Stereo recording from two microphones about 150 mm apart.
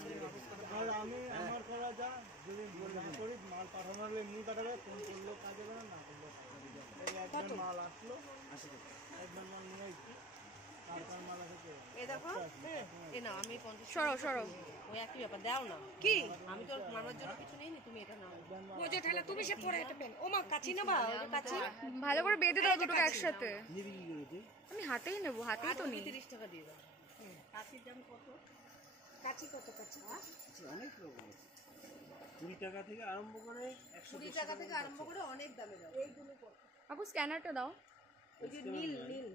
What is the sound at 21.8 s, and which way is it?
A woman's voice, 15° left (ahead or behind).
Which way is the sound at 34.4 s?
25° left (ahead or behind).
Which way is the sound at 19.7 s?
70° left (ahead or behind).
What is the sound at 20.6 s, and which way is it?
A woman's voice, 65° left (ahead or behind).